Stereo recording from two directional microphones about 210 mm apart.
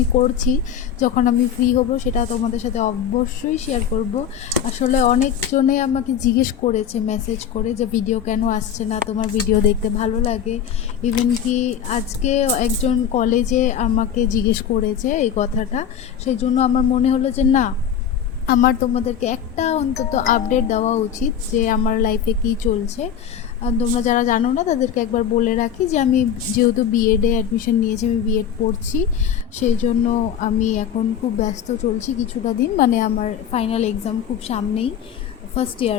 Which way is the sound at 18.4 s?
45° left (ahead or behind).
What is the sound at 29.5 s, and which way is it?
A woman's voice, 35° left (ahead or behind).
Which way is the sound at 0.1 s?
40° left (ahead or behind).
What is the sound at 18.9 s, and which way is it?
Speech, 30° left (ahead or behind).